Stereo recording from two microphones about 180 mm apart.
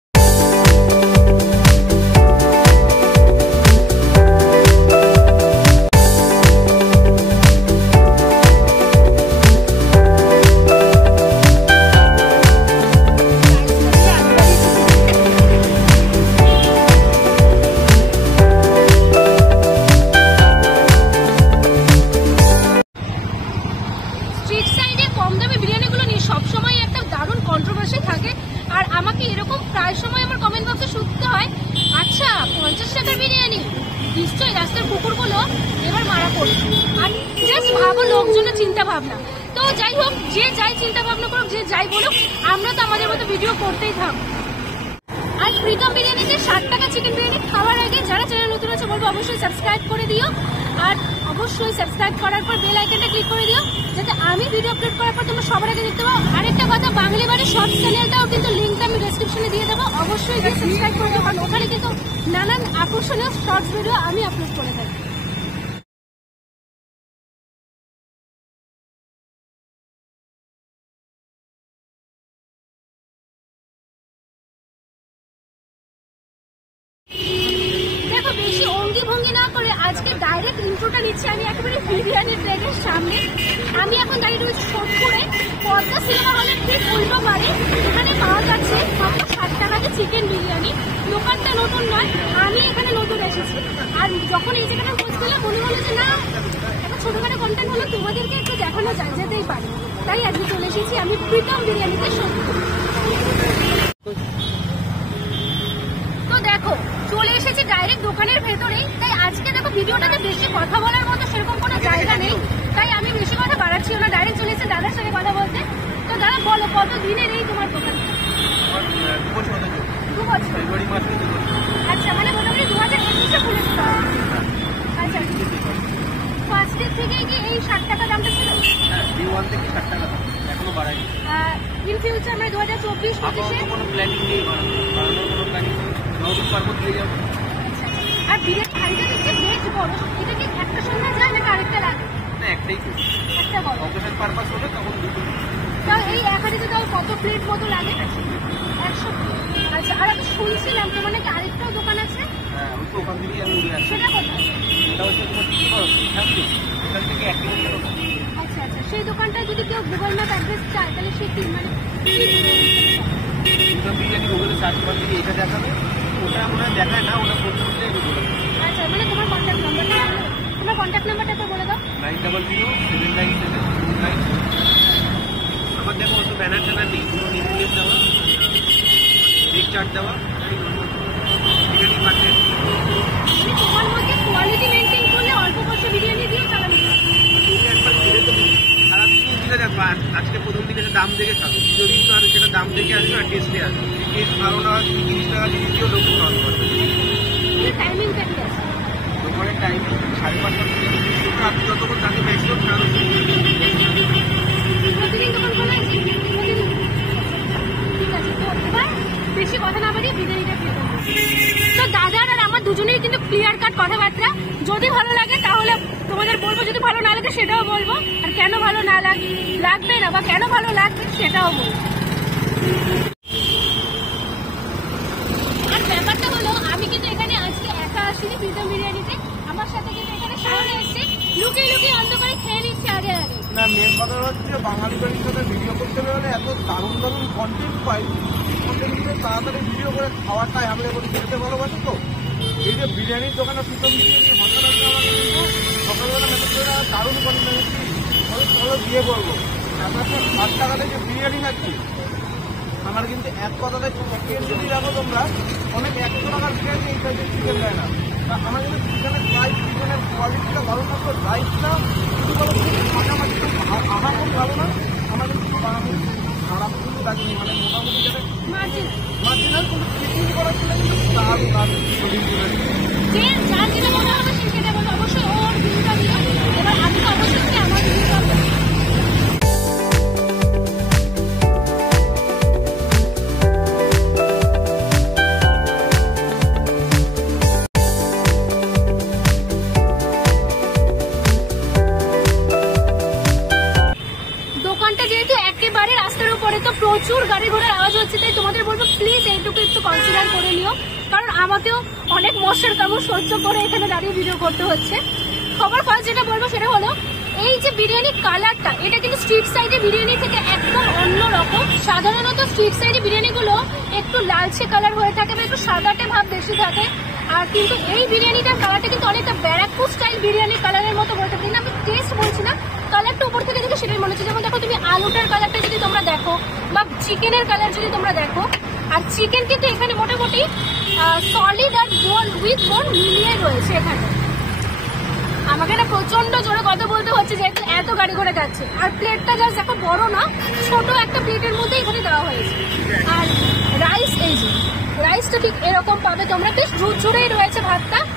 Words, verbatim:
নিশ্চয়ই রাস্তার কুকুরগুলো এবার মারা পড়ছে। আর জাস্ট ভাবো লোকজনের চিন্তা ভাবনা। তো যাই হোক, যে যাই চিন্তা ভাবনা করুক, যে যাই বলুক, আমরা তো আমাদের মতো ভিডিও করতেই থাকবো। আর প্রীতম বিরিয়ানিতে ষাট টাকা চিকেন বিরিয়ানি খাওয়ার আগে যারা চ্যানেল নতুন আছে বলবো অবশ্যই সাবস্ক্রাইব করে দিও। আর অবশ্যই সাবস্ক্রাইব করার পর বেল আইকনটা ক্লিক করে দিও, যাতে আমি ভিডিও আপলোড করার পর তোমরা সবার আগে দেখতে পাও। আরেকটা কথা, বাঙালি বাড়ির শর্টস চ্যানেলটাও কিন্তু লিঙ্কটা আমি ডেসক্রিপশনে দিয়ে দেবো, অবশ্যই গিয়ে সাবস্ক্রাইব করে দিও, কারণ ওখানে কিন্তু নানান আকর্ষণীয় শর্টস ভিডিও আমি আপলোড করে থাকি। দেখো, বেশি অঙ্গি ভঙ্গি না করে আজকে ডাইরেক্ট ইন্ট্রোটা নিচ্ছি আমি একেবারে বিরিয়ানির প্লেটের সামনে। আমি এখন দাঁড়িয়ে রয়েছি সোদপুরে পদ্মা সিনেমা হলের ঠিক উল্টো পারে। এখানে পাওয়া যাচ্ছে মাত্র ষাট টাকাতে চিকেন বিরিয়ানি। দোকানটা নতুন নয়, আমি এখানে নতুন এসেছি। আর যখন এই জায়গাটা বসছিলাম মনে হলো যে না, একটা ছোটখাটো কন্টেন্ট হলো, তোমাদেরকে একটু দেখানো যায়, যেতেই পারে। তাই আজকে চলে এসেছি আমি প্রীতম বিরিয়ানিতে সোদপুর। তো দেখো, চলে এসেছি ডাইরেক্ট দোকানের ভেতরেই। তাই আজকে দেখো ভিডিওটাতে বেশি কথা বলার মতো সেরকম কোনো জায়গা নেই, তাই আমি বেশি কথা বাড়াচ্ছি না, ডাইরেক্ট চলে এসেছি দাদার সাথে কথা বলতে। তো দাদা বলো, কত দিনের এই তোমার দোকান? দু বছর। আচ্ছা, মানে মোটামুটি দু হাজার একুশে খুলেছিল। আচ্ছা, ফার্স্টের থেকে কি এই ষাট টাকা দামটা ছিল? ইন ফিউচার মানে দু হাজার চব্বিশ পঁচিশে আর বিরিয়ানি হাঁড়িটা হচ্ছে বেশ বড়। এটা কি একটা সঙ্গে যায় নাকি আরেকটা লাগে? না, একটাই একটা বড়। অকেশন পারপাস হলে তখন দুটো। তাও এই এক হাঁড়িতে তাও কত প্লেট মতো লাগে? একশো। আচ্ছা, আর আমি শুনছিলাম তো মানে আরেকটাও দোকান আছে? হ্যাঁ, ওই তো ওখান থেকে আমি নিয়ে আসি। সেটা কোথায়? এটা হচ্ছে তোমার ফ্যামিলি এখান থেকে এক কিলোমিটার। আচ্ছা আচ্ছা, সেই দোকানটা যদি কেউ গুগল ম্যাপ অ্যাড্রেস চায় তাহলে সে কি মানে বিরিয়ানি গুগলে সার্চ করলে এটা দেখাবে? ওটা আমরা দেখায় না, ওটা প্রত্যেকটা গুগলে। আচ্ছা, মানে তোমার কন্ট্যাক্ট নাম্বারটা তোমার কন্ট্যাক্ট নাম্বারটা তো বলে দাও। Nine double zero seven nine seven two nine. আমার দেখো অত ব্যানার ট্যানার নেই, কোনো নেম প্লেট দেওয়া, রেট চার্ট দেওয়া। কোয়ালিটি মেইনটেইন করলে অল্প পয়সা বিরিয়ানি দিয়ে তাহলে একবার খেলে তো খারাপ কিছু দেখো আজকে প্রথম দিকে দাম দেখে খাবো, দ্বিতীয় দিন তো আর সেটা দাম দেখে আসবে আর টেস্টে আসবে। টেস্ট ভালো না হয় তিরিশ টাকা দ্বিতীয় লোক খাওয়াতে পারবে। টাইমিংটা কি আছে? দোকানের টাইমিং সাড়ে পাঁচটা থেকে আপনি যতক্ষণ তাকে ম্যাক্সিমাম খাওয়ানো বেশি কথা না বাড়িয়ে বিরিয়ানিটা খেয়ে তো দাদার আর আমার দুজনেই কিন্তু ক্লিয়ার কাট কথাবার্তা। যদি ভালো লাগে তাহলে তোমাদের বলবো, যদি ভালো না লাগে সেটাও বলবো, আর কেন ভালো না লাগবে না বা কেন ভালো লাগবে সেটাও বলবো। আর ব্যাপারটা হলো আমি কিন্তু এখানে আজকে একা আসিনি প্রীতম বিরিয়ানিতে, আমার সাথে কিন্তু এখানে সামনে এসছে লুকিয়ে লুকিয়ে অন্ধকারে খেয়ে নিচ্ছে আগে আগে। না মেন কথা হচ্ছে বাঙালি বাড়ির সাথে ভিডিও করতে গেলে এত দারুণ দারুণ কন্টেন্ট পাই, তাড়াতাড়ি ভিডিও করে খাওয়াটাই আমরা বলি খেতে ভালোবাসি। তো এই যে বিরিয়ানির দোকানে প্রীতম বিরিয়ানি হঠাৎ আমাকে কিন্তু সকালবেলা মেসেজ করে দারুণ কন্টেন্ট চলো বিয়ে করবো, আমরা ষাট টাকাতে যে বিরিয়ানি খাচ্ছি আমার কিন্তু এক কথাতে চিকেন যদি যাবো তোমরা অনেক একশো টাকার বিরিয়ানি এই সাইজের চিকেন দেয় না। আমার কিন্তু চিকেনের প্রাইস চিকেনের কোয়ালিটিটা ভালো থাকতো, রাইসটা মাঝামাঝি আমার খুব ভালো না, আমার কিন্তু খারাপ কিন্তু লাগেনি, মানে মোটামুটি যাতে মার্জিনাল কিন্তু ফিটিং করার জন্য কিন্তু দারুণ দারুণ অবশ্যই ওর ভিডিওটা দিলাম, এবার আমি তো অবশ্যই আমার ভিডিওটা প্রচুর গাড়ি ঘোড়ার আওয়াজ হচ্ছে, তাই তোমাদের বলবো প্লিজ এইটুকু একটু কনসিডার করে নিও, কারণ আমাকেও অনেক মশার কামড় সহ্য করে এখানে দাঁড়িয়ে ভিডিও করতে হচ্ছে। সবার ফার্স্ট যেটা বলবো সেটা হলো এই যে বিরিয়ানির কালারটা, এটা কিন্তু স্ট্রিট সাইডে বিরিয়ানি থেকে একদম অন্য রকম। সাধারণত স্ট্রিট সাইডে বিরিয়ানিগুলো একটু লালচে কালার হয়ে থাকে বা একটু সাদাটে ভাব বেশি থাকে, আর কিন্তু এই বিরিয়ানিটার কালারটা কিন্তু অনেকটা ব্যারাকপুর স্টাইল বিরিয়ানির কালারের মতো বলতে পারি না, আমি টেস্ট বলছি না, কালারটা উপর থেকে দেখে সেটাই মনে হচ্ছে। যেমন দেখো তুমি আলুটার কালারটা যদি তোমরা দেখো বা চিকেনের কালার যদি তোমরা দেখো, আর চিকেন কিন্তু এখানে মোটামুটি সলিড আর বোন উইথ বোন মিলিয়ে রয়েছে এখানে। আমাকে না প্রচন্ড জোরে কথা বলতে হচ্ছে যেহেতু এত গাড়ি ঘোড়া যাচ্ছে, আর প্লেটটা জাস্ট দেখো বড় না ছোট একটা প্লেটের মধ্যে এখানে দেওয়া হয়েছে। আর রাইস এই যে রাইসটা ঠিক এরকম পাবে তোমরা, বেশ ঝুরঝুরেই রয়েছে ভাতটা।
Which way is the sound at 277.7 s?
60° right (ahead or behind).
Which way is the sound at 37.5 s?
5° left (ahead or behind).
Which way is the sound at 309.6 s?
5° left (ahead or behind).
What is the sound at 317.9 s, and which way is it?
Speech, 10° left (ahead or behind).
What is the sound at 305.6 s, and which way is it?
A woman's voice, centre (ahead or behind).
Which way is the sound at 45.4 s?
5° left (ahead or behind).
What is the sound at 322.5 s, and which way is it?
Speech, 10° left (ahead or behind).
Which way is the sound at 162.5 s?
60° left (ahead or behind).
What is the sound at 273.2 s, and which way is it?
Speech, 5° right (ahead or behind).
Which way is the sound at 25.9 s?
5° left (ahead or behind).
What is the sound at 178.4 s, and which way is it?
Vehicle, 55° left (ahead or behind).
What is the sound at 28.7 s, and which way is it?
A woman's voice, 5° left (ahead or behind).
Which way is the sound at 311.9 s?
5° left (ahead or behind).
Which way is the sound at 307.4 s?
10° left (ahead or behind).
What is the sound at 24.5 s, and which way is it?
Vehicle, centre (ahead or behind).